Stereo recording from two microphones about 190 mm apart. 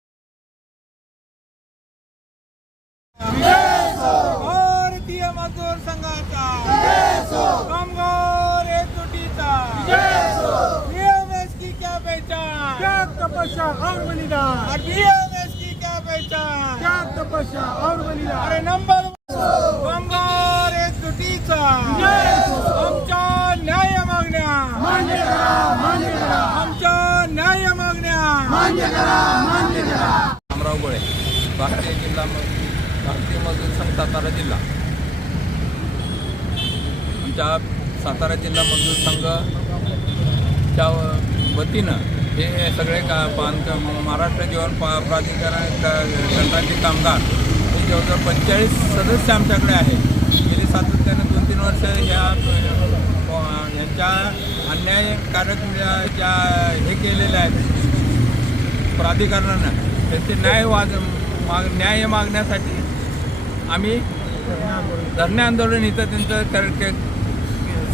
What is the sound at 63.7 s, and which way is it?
Speech, 5° right (ahead or behind).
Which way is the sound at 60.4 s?
10° right (ahead or behind).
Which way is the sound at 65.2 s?
5° right (ahead or behind).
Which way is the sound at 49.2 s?
30° right (ahead or behind).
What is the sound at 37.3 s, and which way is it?
Speech, 5° right (ahead or behind).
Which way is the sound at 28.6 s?
5° right (ahead or behind).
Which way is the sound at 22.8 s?
10° right (ahead or behind).